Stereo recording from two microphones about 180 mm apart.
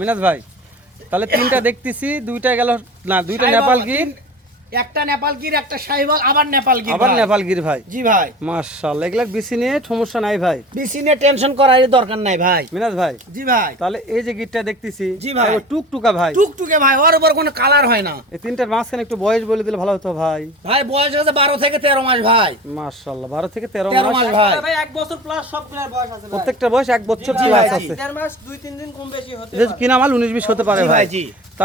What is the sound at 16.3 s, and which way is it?
Speech, 45° right (ahead or behind).